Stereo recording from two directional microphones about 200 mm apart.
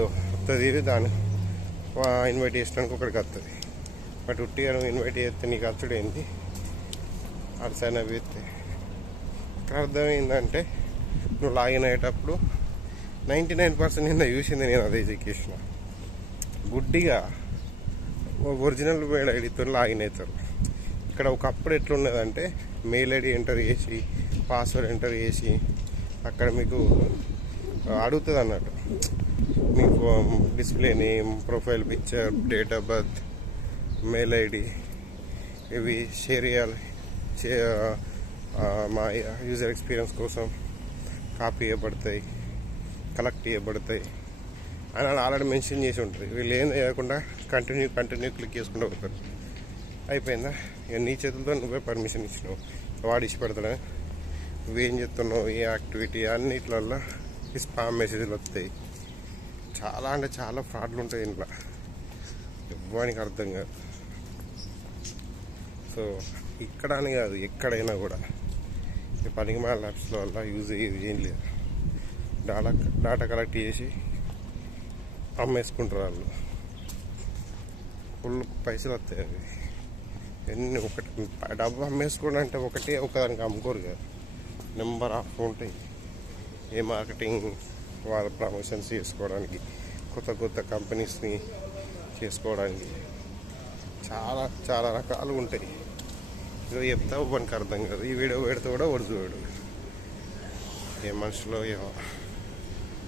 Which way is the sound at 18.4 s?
10° right (ahead or behind).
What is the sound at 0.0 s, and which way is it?
Vehicle, 10° right (ahead or behind).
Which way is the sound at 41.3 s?
15° right (ahead or behind).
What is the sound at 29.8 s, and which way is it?
Speech, 15° right (ahead or behind).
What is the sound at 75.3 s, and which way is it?
Speech, 10° right (ahead or behind).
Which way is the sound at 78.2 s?
10° right (ahead or behind).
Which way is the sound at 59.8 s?
Centre (ahead or behind).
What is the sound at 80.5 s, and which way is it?
Speech, 10° right (ahead or behind).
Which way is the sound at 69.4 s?
10° right (ahead or behind).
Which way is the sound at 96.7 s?
5° right (ahead or behind).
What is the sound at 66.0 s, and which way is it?
Speech, 10° right (ahead or behind).